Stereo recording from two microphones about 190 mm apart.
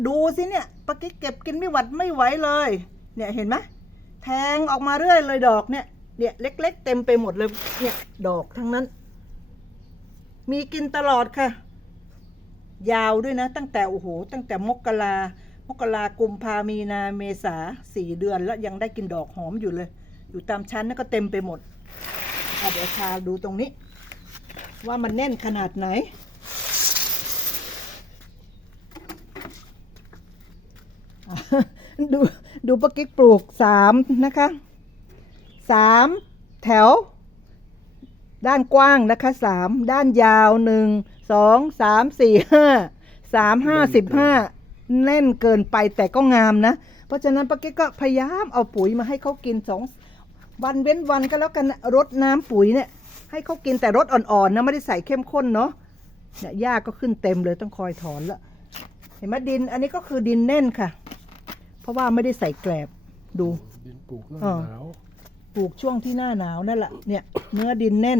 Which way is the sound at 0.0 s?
15° left (ahead or behind).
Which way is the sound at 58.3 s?
35° left (ahead or behind).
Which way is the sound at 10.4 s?
10° right (ahead or behind).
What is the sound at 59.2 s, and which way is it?
Speech, 10° left (ahead or behind).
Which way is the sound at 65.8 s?
25° left (ahead or behind).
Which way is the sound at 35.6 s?
30° left (ahead or behind).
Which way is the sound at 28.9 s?
20° left (ahead or behind).